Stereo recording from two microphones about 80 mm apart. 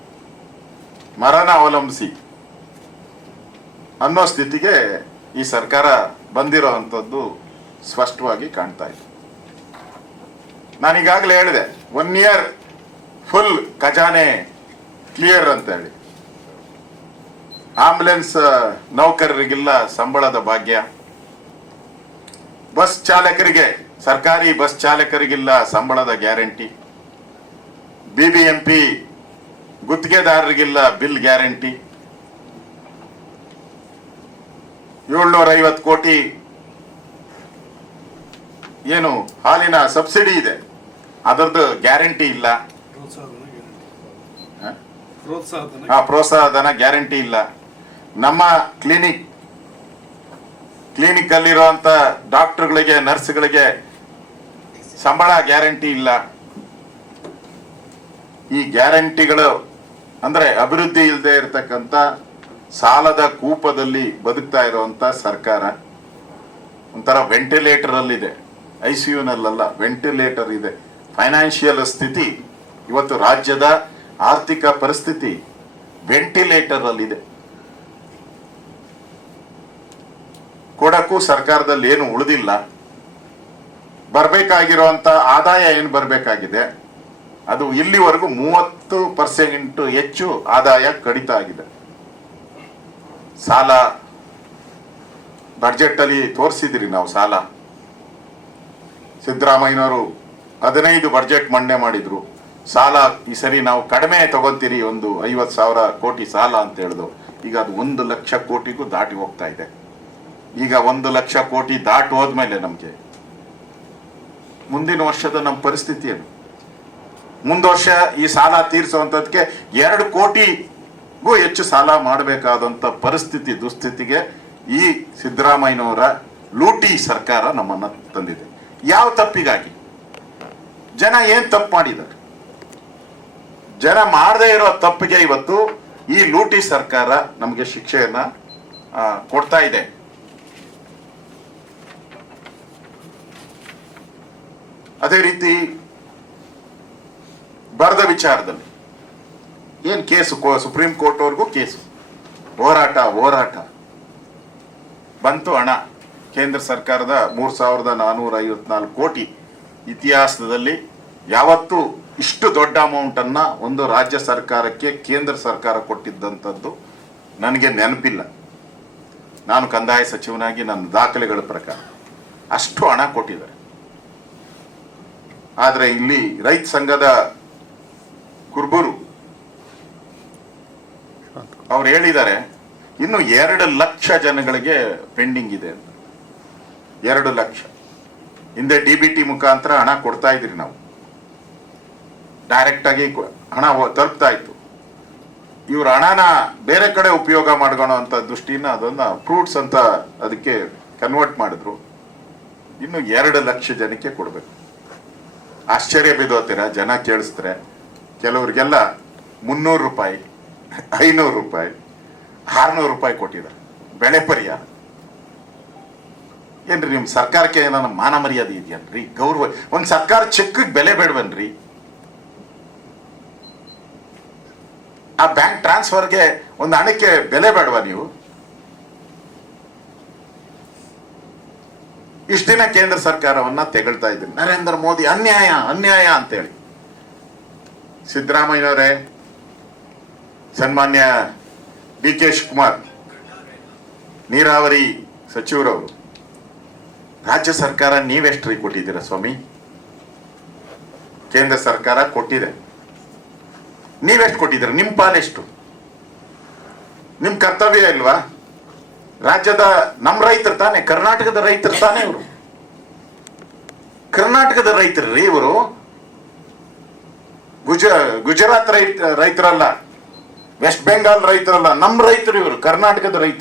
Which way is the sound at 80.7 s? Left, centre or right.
Right.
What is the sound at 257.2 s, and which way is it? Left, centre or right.
A man's voice, right.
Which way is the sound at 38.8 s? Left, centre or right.
Right.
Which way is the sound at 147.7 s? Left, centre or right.
Right.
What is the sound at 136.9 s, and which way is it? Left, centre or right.
Speech, right.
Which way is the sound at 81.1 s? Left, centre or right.
Right.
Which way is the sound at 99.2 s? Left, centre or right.
Right.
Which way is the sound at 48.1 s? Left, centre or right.
Right.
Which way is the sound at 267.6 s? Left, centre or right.
Right.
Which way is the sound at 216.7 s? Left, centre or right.
Right.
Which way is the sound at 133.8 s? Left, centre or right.
Right.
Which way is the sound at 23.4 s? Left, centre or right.
Right.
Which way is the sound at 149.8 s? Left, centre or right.
Right.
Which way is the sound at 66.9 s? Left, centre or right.
Right.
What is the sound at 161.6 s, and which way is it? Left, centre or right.
Speech, right.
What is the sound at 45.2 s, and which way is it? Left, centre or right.
Speech, centre.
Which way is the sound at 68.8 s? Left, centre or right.
Right.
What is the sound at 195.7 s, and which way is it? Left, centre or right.
A man's voice, right.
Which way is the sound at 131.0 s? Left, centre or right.
Right.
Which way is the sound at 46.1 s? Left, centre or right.
Right.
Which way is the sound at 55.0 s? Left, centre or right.
Right.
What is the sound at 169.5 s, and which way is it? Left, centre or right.
Speech, right.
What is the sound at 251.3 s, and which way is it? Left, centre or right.
A man's voice, right.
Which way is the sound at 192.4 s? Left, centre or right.
Right.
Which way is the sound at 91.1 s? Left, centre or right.
Right.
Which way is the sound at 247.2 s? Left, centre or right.
Right.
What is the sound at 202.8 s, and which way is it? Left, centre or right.
A man's voice, right.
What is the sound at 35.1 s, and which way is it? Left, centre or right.
A man's voice, right.